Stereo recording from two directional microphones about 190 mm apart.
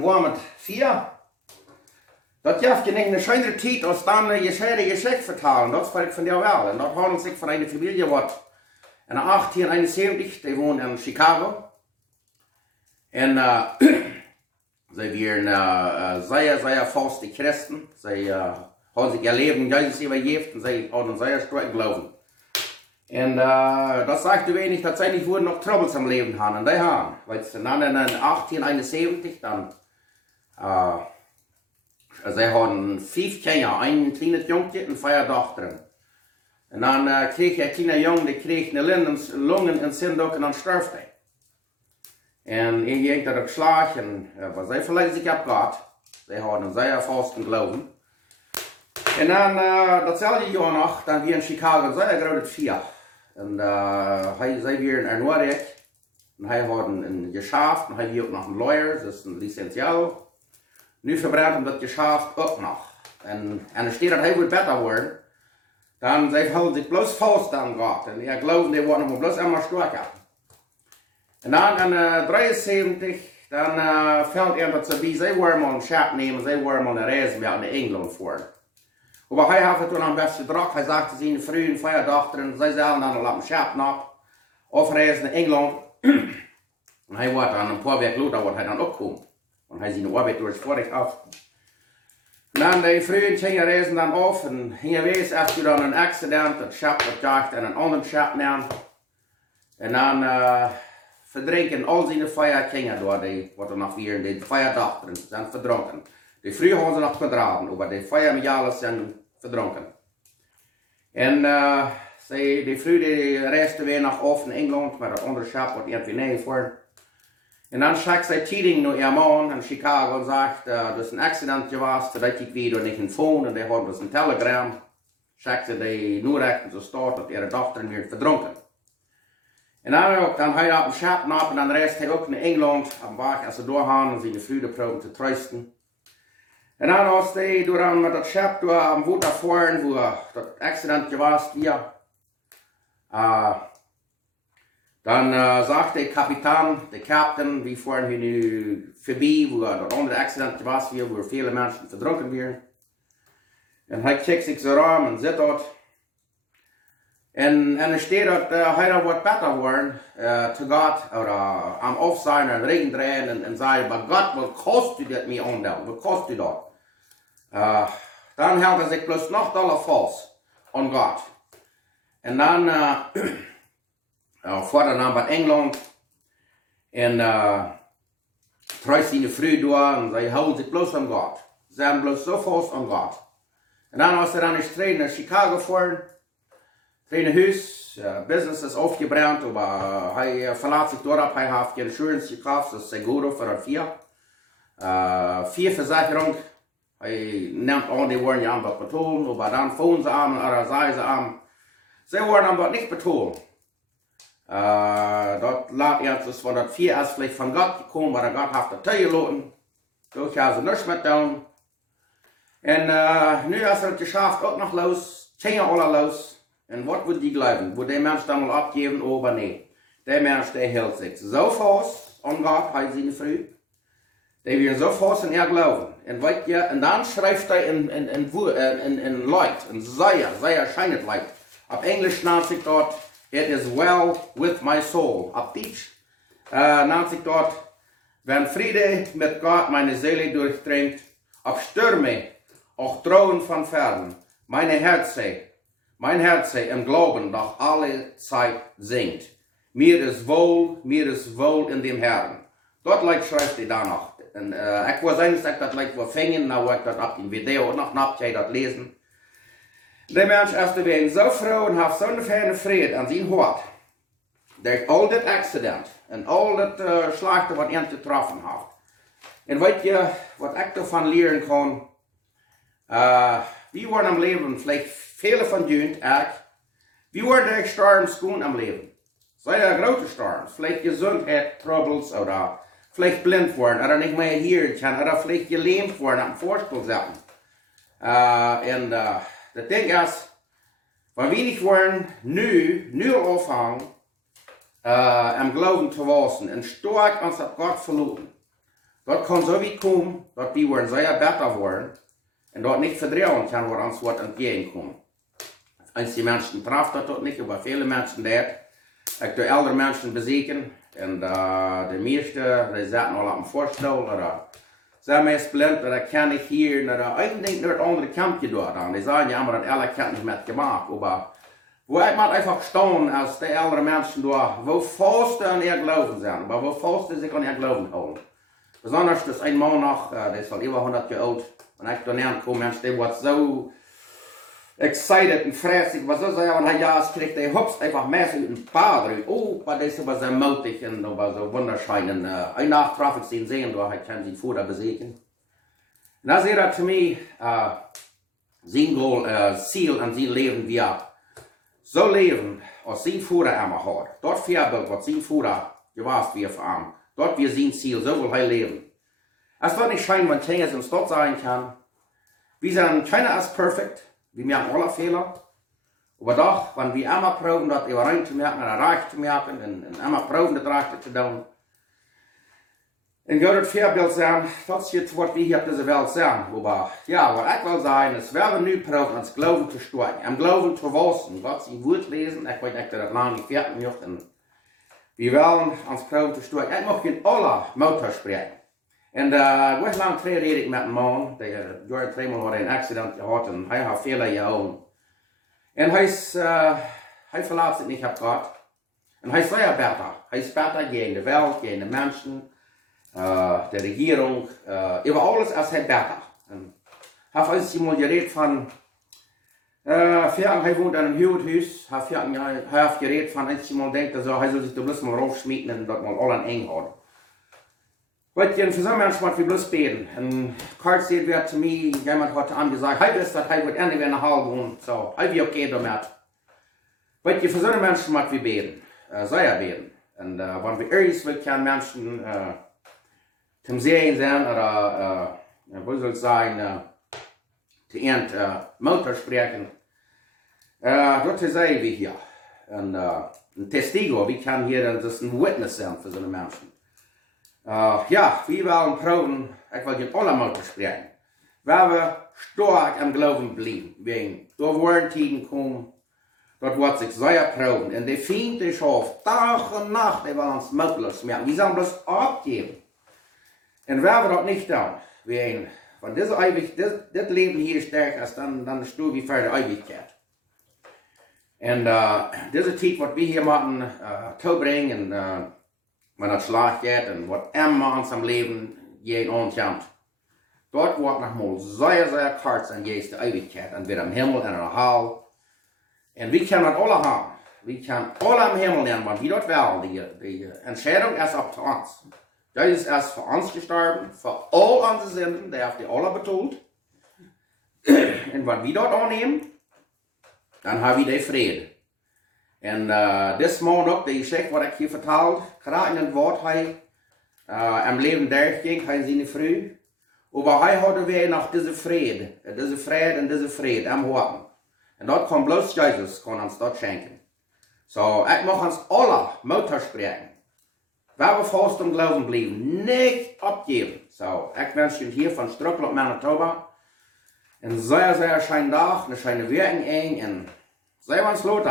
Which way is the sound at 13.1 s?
15° left (ahead or behind).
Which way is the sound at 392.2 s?
15° left (ahead or behind).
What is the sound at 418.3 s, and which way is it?
Speech, 15° left (ahead or behind).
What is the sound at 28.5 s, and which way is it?
Speech, 15° left (ahead or behind).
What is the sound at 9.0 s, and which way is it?
A man's voice, 10° left (ahead or behind).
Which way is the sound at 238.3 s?
10° left (ahead or behind).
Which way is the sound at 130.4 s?
10° left (ahead or behind).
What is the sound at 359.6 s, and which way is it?
Speech, 10° left (ahead or behind).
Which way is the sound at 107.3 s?
10° left (ahead or behind).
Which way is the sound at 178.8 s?
10° left (ahead or behind).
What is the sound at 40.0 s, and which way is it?
Speech, 10° left (ahead or behind).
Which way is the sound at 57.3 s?
10° left (ahead or behind).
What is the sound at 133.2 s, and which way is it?
Speech, 10° left (ahead or behind).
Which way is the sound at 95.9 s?
10° left (ahead or behind).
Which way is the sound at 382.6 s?
10° left (ahead or behind).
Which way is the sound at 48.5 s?
15° right (ahead or behind).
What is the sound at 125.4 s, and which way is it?
Speech, 10° left (ahead or behind).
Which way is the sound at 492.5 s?
15° left (ahead or behind).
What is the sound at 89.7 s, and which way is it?
Speech, 10° left (ahead or behind).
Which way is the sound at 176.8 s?
10° left (ahead or behind).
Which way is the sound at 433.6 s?
10° left (ahead or behind).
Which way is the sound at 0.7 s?
5° left (ahead or behind).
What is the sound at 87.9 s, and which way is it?
Speech, 10° left (ahead or behind).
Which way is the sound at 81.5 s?
10° left (ahead or behind).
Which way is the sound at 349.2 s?
10° left (ahead or behind).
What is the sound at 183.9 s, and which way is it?
Speech, 10° left (ahead or behind).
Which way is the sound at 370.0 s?
10° left (ahead or behind).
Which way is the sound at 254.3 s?
10° left (ahead or behind).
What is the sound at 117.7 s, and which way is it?
Speech, 10° left (ahead or behind).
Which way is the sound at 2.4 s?
10° left (ahead or behind).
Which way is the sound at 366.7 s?
10° left (ahead or behind).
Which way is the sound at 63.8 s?
15° left (ahead or behind).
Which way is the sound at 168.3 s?
15° left (ahead or behind).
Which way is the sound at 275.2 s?
15° left (ahead or behind).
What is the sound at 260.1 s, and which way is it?
Speech, 10° left (ahead or behind).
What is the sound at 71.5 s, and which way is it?
Speech, 10° left (ahead or behind).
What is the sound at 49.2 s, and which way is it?
Speech, 10° left (ahead or behind).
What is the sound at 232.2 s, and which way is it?
Speech, 15° left (ahead or behind).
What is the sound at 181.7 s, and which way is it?
Speech, 15° left (ahead or behind).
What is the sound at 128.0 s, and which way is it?
Speech, 10° left (ahead or behind).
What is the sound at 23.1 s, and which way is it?
Speech, 10° left (ahead or behind).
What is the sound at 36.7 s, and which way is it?
Speech, 15° left (ahead or behind).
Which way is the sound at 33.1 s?
10° left (ahead or behind).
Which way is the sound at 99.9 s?
15° left (ahead or behind).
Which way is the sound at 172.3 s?
15° left (ahead or behind).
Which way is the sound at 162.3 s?
15° left (ahead or behind).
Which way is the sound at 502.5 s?
15° left (ahead or behind).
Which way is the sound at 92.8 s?
10° left (ahead or behind).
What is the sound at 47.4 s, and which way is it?
Speech, 10° left (ahead or behind).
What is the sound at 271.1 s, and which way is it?
Speech, 10° left (ahead or behind).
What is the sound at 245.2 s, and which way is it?
Speech, 10° left (ahead or behind).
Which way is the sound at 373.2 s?
10° left (ahead or behind).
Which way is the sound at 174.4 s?
10° left (ahead or behind).